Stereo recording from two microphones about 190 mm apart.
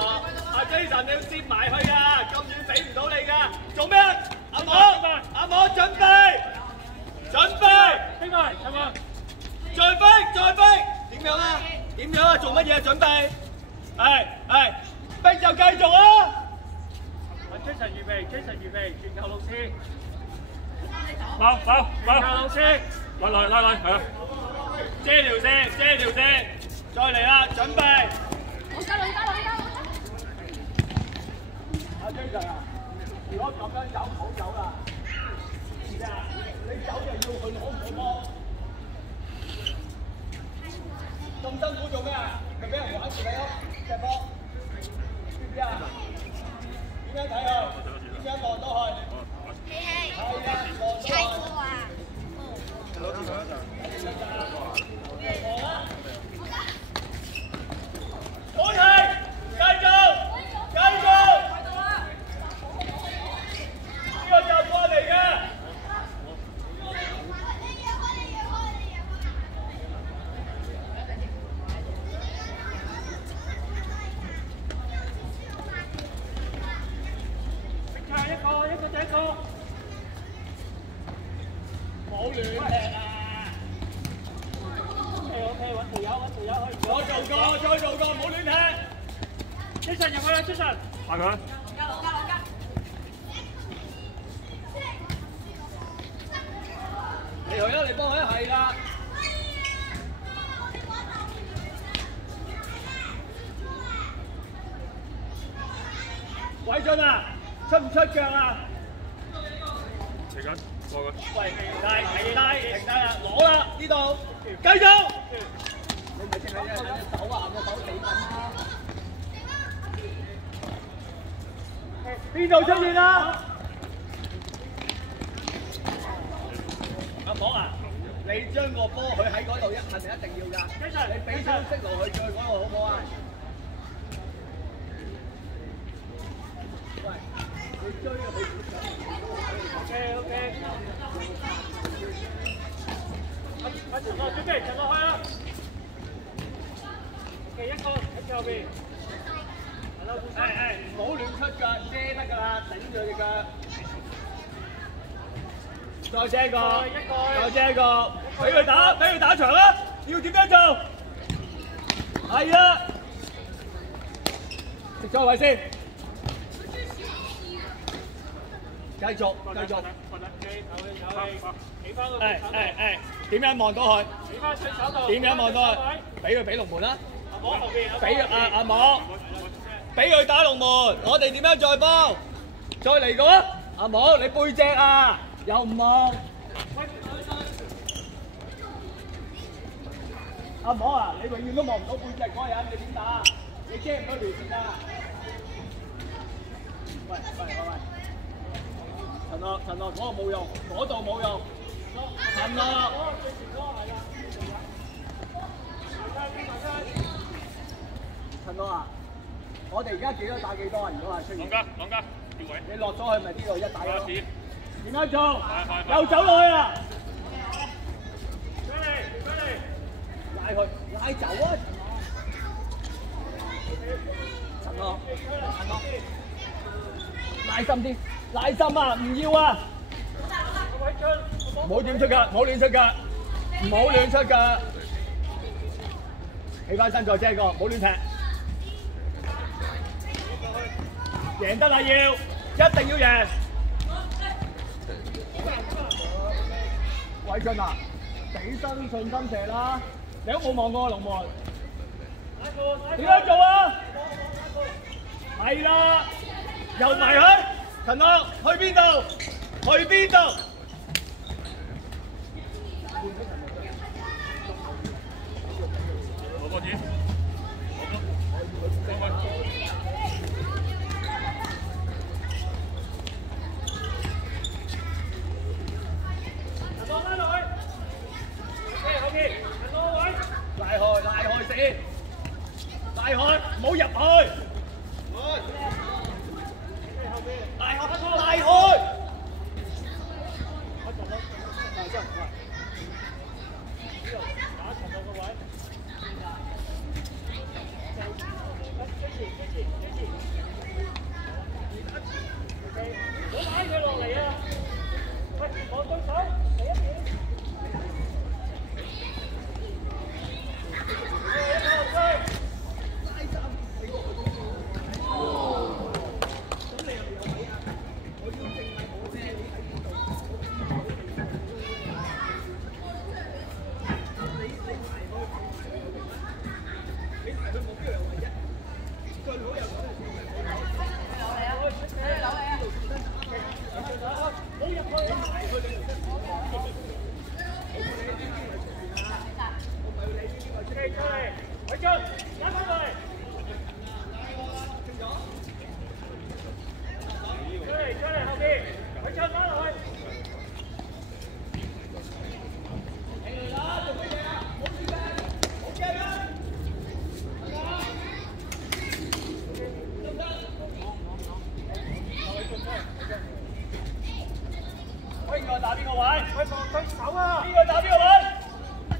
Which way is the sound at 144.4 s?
60° right (ahead or behind).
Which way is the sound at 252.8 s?
30° right (ahead or behind).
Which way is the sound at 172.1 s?
50° right (ahead or behind).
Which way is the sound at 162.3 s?
35° right (ahead or behind).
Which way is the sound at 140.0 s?
55° right (ahead or behind).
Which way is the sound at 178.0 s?
55° right (ahead or behind).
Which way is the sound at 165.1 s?
45° right (ahead or behind).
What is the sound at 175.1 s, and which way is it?
Speech, 45° right (ahead or behind).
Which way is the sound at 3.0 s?
55° right (ahead or behind).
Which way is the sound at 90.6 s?
50° right (ahead or behind).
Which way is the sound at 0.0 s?
55° right (ahead or behind).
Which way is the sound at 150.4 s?
55° right (ahead or behind).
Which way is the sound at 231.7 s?
40° right (ahead or behind).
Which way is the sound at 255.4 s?
45° right (ahead or behind).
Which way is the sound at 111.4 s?
50° right (ahead or behind).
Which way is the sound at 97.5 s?
55° right (ahead or behind).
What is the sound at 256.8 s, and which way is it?
A man's voice, 60° right (ahead or behind).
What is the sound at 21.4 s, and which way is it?
A man's voice, 50° left (ahead or behind).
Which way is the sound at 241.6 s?
50° right (ahead or behind).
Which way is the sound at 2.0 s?
55° right (ahead or behind).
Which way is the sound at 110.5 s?
70° left (ahead or behind).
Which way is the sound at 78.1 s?
50° right (ahead or behind).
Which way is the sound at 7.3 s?
35° right (ahead or behind).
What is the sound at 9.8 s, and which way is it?
A man's voice, 35° right (ahead or behind).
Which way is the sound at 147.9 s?
55° right (ahead or behind).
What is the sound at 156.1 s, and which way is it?
Speech, 55° right (ahead or behind).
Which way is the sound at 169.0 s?
55° right (ahead or behind).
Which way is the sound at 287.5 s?
40° right (ahead or behind).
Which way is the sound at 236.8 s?
55° right (ahead or behind).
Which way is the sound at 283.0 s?
55° right (ahead or behind).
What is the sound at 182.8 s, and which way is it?
A man's voice, 50° right (ahead or behind).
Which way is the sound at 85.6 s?
35° right (ahead or behind).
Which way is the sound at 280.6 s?
55° right (ahead or behind).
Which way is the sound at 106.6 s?
55° right (ahead or behind).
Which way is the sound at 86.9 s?
55° right (ahead or behind).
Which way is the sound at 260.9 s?
55° right (ahead or behind).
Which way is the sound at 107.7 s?
55° right (ahead or behind).